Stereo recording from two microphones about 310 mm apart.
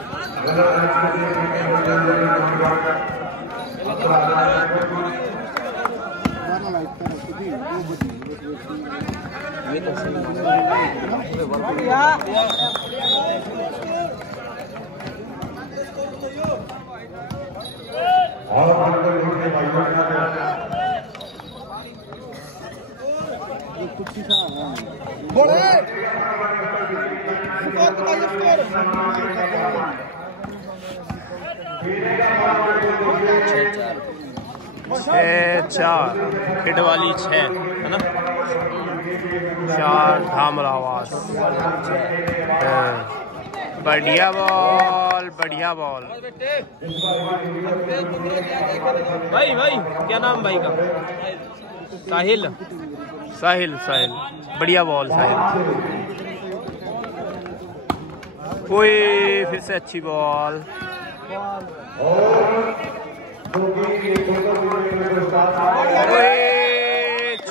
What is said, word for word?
छः चार हिट वाली छः है ना, चार धामर आवाज। बढ़िया बॉल, बढ़िया बॉल भाई। भाई क्या नाम भाई का? साहिल, साहिल साहिल बढ़िया बॉल साहिल। कोई फिर से अच्छी बॉल।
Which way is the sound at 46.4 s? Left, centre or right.
Left.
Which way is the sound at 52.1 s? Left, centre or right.
Centre.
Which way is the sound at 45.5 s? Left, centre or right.
Centre.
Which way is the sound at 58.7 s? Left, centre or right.
Centre.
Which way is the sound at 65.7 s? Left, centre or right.
Centre.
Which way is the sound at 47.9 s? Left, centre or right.
Left.